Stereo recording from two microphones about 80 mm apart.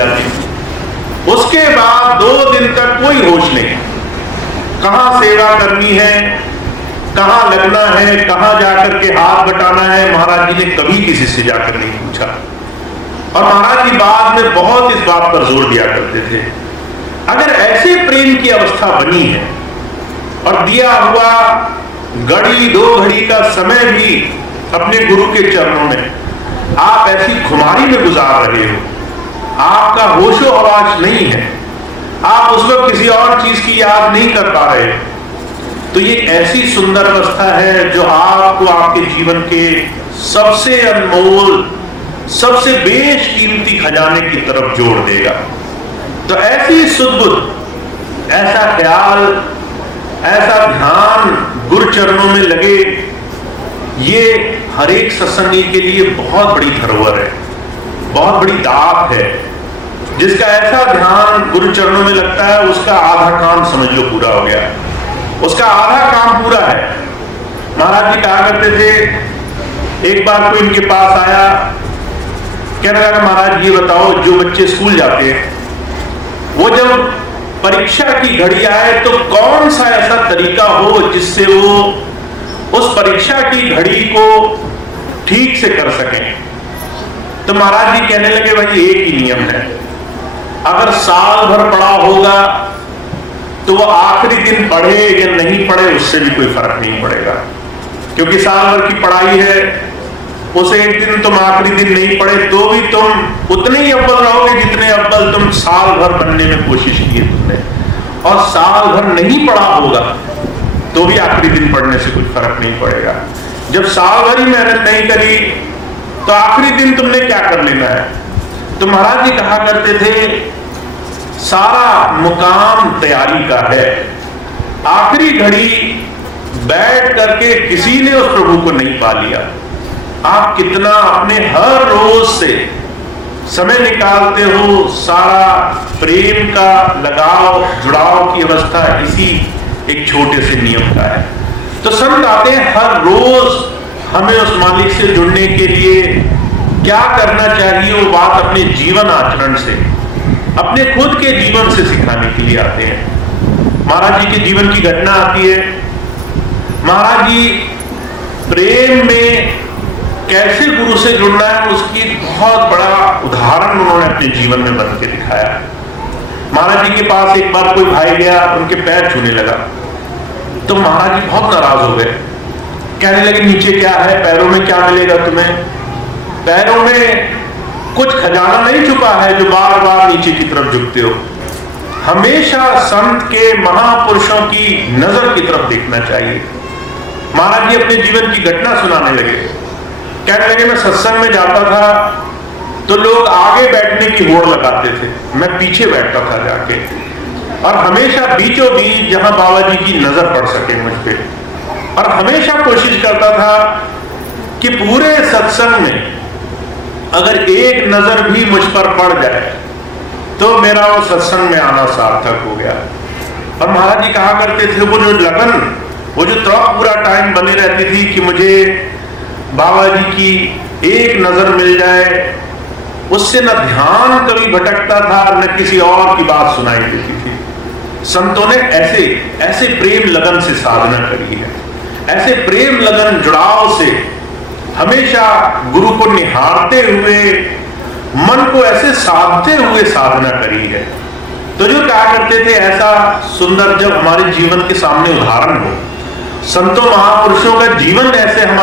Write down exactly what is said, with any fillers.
उसके बाद दो दिन तक कोई होश नहीं, कहां सेवा करनी है, कहां लगना है, कहां जाकर के हाथ बटाना है, महाराज जी ने कभी किसी से जाकर नहीं पूछा। और महाराज जी बाद में बहुत इस बात पर जोर दिया करते थे, अगर ऐसे प्रेम की अवस्था बनी है और दिया हुआ घड़ी दो घड़ी का समय भी अपने गुरु के चरणों में आप ऐसी खुमारी में गुजार रहे हो, आपका होशो हवास नहीं है, आप उस वक्त किसी और चीज की याद नहीं कर पा रहे, तो ये ऐसी सुंदर अवस्था है जो आपको आपके जीवन के सबसे अनमोल, सबसे बेशकीमती खजाने की तरफ जोड़ देगा। तो ऐसी सुध-बुध, ऐसा ख्याल, ऐसा ध्यान गुरु चरणों में लगे, ये हर एक सत्संगी के लिए बहुत बड़ी धरोहर है, बहुत बड़ी दात है। जिसका ऐसा ध्यान गुरु चरणों में लगता है उसका आधा काम समझ लो पूरा हो गया, उसका आधा काम पूरा है। महाराज जी कहा करते थे, एक बार कोई इनके पास आया, कहने लगा महाराज ये बताओ जो बच्चे स्कूल जाते हैं वो जब परीक्षा की घड़ी आए तो कौन सा ऐसा तरीका हो जिससे वो उस परीक्षा की घड़ी को ठीक से कर सकें। तो महाराज जी कहने लगे भाई एक ही नियम है, अगर साल भर पढ़ा होगा तो वो आखिरी दिन पढ़े या नहीं पढ़े उससे भी कोई फर्क नहीं पड़ेगा, क्योंकि साल भर की पढ़ाई है, उसे एक दिन तुम आखिरी दिन नहीं पढ़े तो भी तुम उतने ही अव्वल रहोगे जितने अव्वल तुम साल भर बनने में कोशिश की है तुमने। और साल भर नहीं पढ़ा होगा तो भी आखिरी दिन पढ़ने से कुछ फर्क नहीं पड़ेगा। जब साल भर ही मेहनत नहीं करी तो आखिरी दिन तुमने क्या कर लेना है। तो महाराज जी कहा करते थे, सारा मुकाम तैयारी का है, आखिरी घड़ी बैठ करके किसी ने उस प्रभु को नहीं पा लिया। आप कितना अपने हर रोज से समय निकालते हो, सारा प्रेम का लगाव जुड़ाव की अवस्था इसी एक छोटे से नियम का है। तो संत आते हैं हर रोज हमें उस मालिक से जुड़ने के लिए क्या करना चाहिए, वो बात अपने जीवन आचरण से, अपने खुद के जीवन से सिखाने के लिए आते हैं। महाराज जी के जीवन की घटना आती है, महाराज जी प्रेम में कैसे गुरु से जुड़ना है उसकी बहुत बड़ा उदाहरण उन्होंने अपने जीवन में बन के दिखाया। महाराज जी के पास एक बार कोई भाई गया, उनके पैर छूने लगा, तो महाराज जी बहुत नाराज हो गए, कहने लगे नीचे क्या है, पैरों में क्या मिलेगा तुम्हें, पैरों में कुछ खजाना नहीं छुपा है जो बार बार नीचे की तरफ झुकते हो। हमेशा संत के महापुरुषों की नजर की तरफ देखना चाहिए। महाराज जी अपने जीवन की घटना सुनाने लगे, कहने लगे मैं सत्संग में जाता था तो लोग आगे बैठने की होड़ लगाते थे, मैं पीछे बैठता था जाके, और हमेशा बीचों बीच जहां बाबा जी की नजर पड़ सके मुझ पे, और हमेशा कोशिश करता था कि पूरे सत्संग में अगर एक नजर भी मुझ पर पड़ जाए तो मेरा वो सत्संग में आना सार्थक हो गया। और महाराज जी कहा करते थे, वो जो लगन, वो जो तड़प पूरा टाइम बनी रहती थी कि मुझे बाबा जी की एक नजर मिल जाए, उससे न ध्यान कभी भटकता था न किसी और की बात सुनाई देती थी। संतों ने ऐसे ऐसे प्रेम लगन से साधना करी है, ऐसे प्रेम लगन जुड़ाव से हमेशा गुरु को निहारते हुए मन को ऐसे साधते हुए साधना करी है। तो जो कहा करते थे, ऐसा सुंदर जब हमारे जीवन के सामने उदाहरण हो, संतों महापुरुषों का जीवन ऐसे हमारे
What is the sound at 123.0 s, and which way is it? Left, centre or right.
A man's voice, left.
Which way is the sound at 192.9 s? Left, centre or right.
Left.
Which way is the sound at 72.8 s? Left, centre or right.
Left.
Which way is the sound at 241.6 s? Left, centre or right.
Left.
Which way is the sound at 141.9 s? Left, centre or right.
Left.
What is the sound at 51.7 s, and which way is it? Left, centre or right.
A man's voice, left.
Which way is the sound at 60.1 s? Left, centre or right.
Left.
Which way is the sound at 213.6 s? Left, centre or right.
Left.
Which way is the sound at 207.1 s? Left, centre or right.
Left.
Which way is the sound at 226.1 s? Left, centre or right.
Left.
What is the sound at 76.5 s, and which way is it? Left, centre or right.
A man's voice, left.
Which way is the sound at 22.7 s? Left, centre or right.
Left.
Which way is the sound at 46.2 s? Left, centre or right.
Left.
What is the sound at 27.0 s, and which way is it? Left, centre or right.
A man's voice, left.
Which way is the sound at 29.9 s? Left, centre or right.
Left.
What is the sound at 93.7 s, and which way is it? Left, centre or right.
A man's voice, left.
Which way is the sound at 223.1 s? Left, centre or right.
Left.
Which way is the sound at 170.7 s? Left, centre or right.
Left.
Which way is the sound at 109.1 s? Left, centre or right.
Left.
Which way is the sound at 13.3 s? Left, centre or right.
Left.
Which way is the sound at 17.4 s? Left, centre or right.
Left.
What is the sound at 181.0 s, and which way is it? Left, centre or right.
A man's voice, left.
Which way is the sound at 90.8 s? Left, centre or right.
Left.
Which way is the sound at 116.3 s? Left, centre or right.
Left.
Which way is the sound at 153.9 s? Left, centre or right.
Left.